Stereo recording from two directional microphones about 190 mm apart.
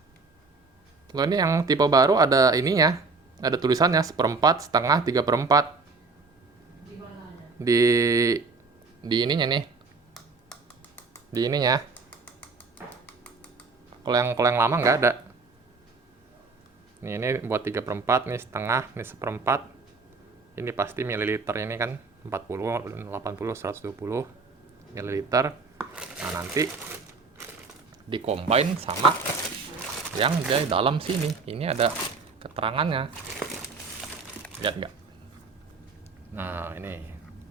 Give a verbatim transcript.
Loh, ini yang tipe baru ada ininya, ada tulisannya seperempat, setengah, tiga per empat. Di di ininya nih, di ininya. Kalau yang kalau yang lama nggak ada. Nih ini buat tiga per empat, nih setengah, nih seperempat. Ini pasti mililiter ini kan empat puluh, delapan puluh, seratus dua puluh mililiter. Nah nanti dikombin sama yang di dalam sini. Ini ada keterangannya. Lihat nggak? Nah ini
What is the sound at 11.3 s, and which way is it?
Speech, 20° right (ahead or behind).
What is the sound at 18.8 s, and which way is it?
Speech, 15° right (ahead or behind).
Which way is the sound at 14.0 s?
20° right (ahead or behind).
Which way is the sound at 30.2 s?
30° right (ahead or behind).